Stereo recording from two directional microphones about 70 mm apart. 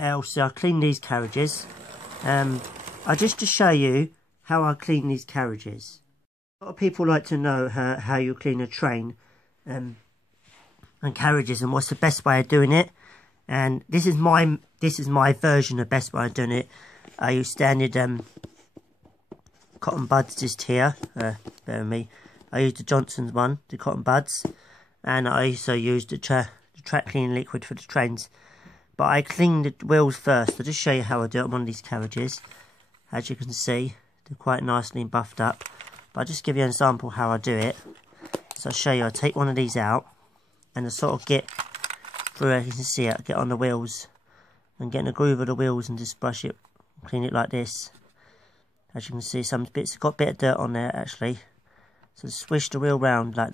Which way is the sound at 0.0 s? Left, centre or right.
Left.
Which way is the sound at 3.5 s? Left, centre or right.
Left.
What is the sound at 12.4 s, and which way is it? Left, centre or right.
Speech, left.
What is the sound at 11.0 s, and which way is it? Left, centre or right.
Speech, left.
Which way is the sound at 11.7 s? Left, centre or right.
Centre.